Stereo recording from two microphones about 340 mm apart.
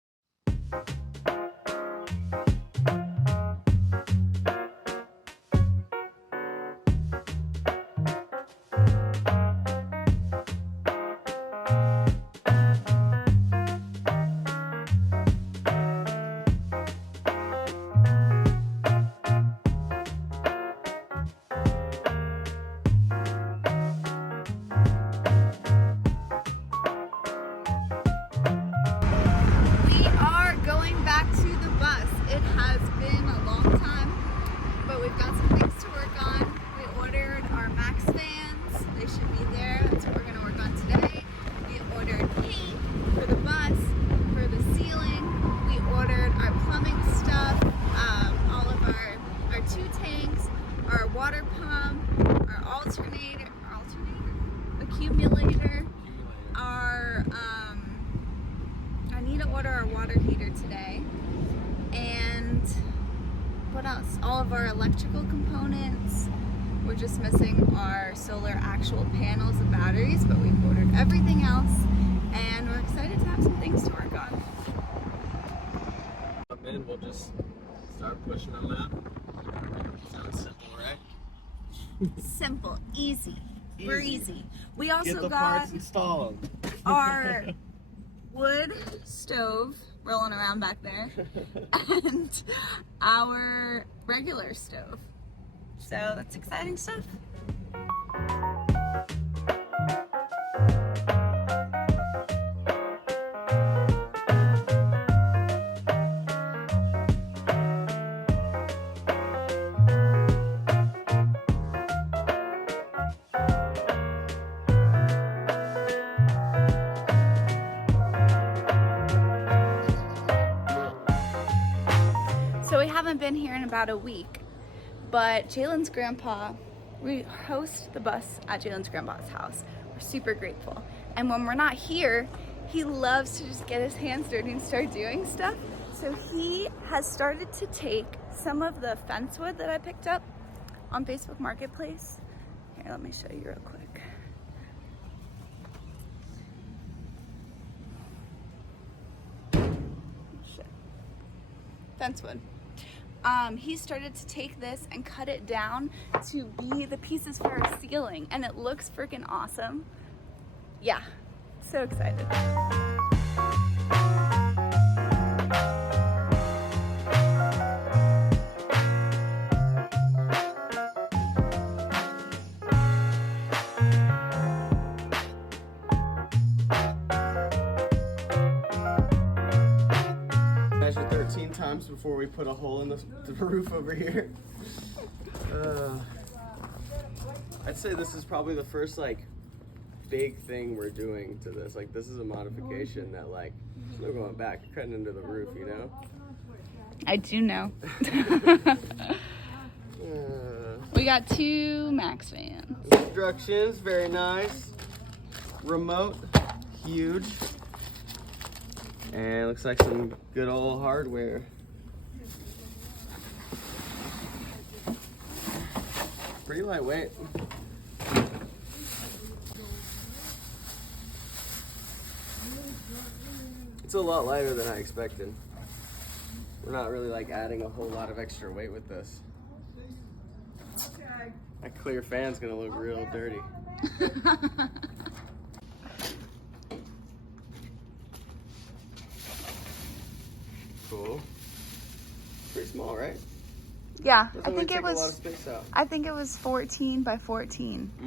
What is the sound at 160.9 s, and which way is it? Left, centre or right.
Speech, centre.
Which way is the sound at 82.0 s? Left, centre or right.
Centre.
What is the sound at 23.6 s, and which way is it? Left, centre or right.
Music, centre.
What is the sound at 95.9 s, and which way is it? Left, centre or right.
Speech, centre.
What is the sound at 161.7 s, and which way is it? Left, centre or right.
Music, centre.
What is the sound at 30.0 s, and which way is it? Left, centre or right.
Vehicle, centre.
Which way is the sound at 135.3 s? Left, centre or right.
Centre.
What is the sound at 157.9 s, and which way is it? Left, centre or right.
Speech, centre.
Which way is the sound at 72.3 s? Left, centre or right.
Centre.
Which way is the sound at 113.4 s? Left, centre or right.
Centre.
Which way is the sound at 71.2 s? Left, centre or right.
Centre.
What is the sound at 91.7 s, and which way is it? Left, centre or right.
Speech, centre.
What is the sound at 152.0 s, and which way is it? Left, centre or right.
A woman's voice, centre.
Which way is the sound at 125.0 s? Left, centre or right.
Centre.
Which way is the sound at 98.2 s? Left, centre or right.
Centre.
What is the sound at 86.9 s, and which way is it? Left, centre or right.
Speech, centre.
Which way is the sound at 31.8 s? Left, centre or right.
Centre.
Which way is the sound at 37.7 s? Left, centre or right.
Centre.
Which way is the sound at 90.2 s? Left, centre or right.
Centre.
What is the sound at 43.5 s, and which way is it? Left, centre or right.
Boat, centre.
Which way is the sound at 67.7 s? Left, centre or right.
Centre.